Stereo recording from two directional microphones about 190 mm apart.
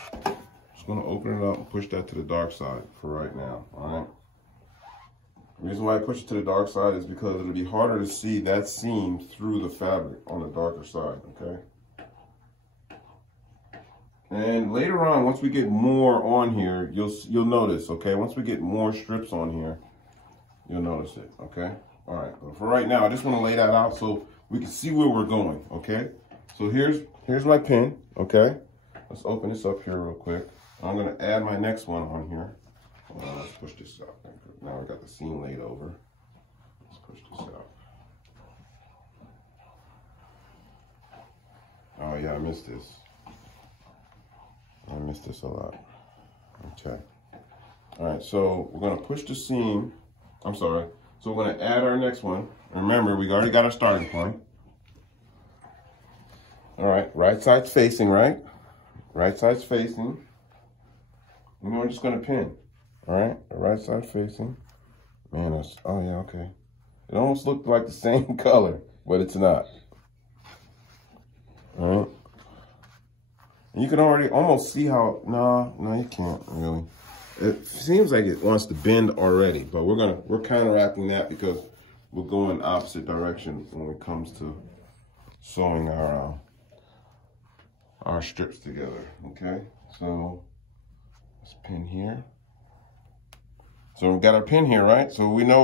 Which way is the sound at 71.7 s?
30° left (ahead or behind).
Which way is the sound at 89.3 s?
55° left (ahead or behind).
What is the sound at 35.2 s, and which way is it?
Speech, 35° left (ahead or behind).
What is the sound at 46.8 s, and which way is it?
Speech, 30° left (ahead or behind).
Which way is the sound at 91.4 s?
50° left (ahead or behind).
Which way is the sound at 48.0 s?
35° left (ahead or behind).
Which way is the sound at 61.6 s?
35° left (ahead or behind).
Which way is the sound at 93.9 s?
45° left (ahead or behind).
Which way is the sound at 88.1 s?
30° left (ahead or behind).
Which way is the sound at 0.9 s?
40° left (ahead or behind).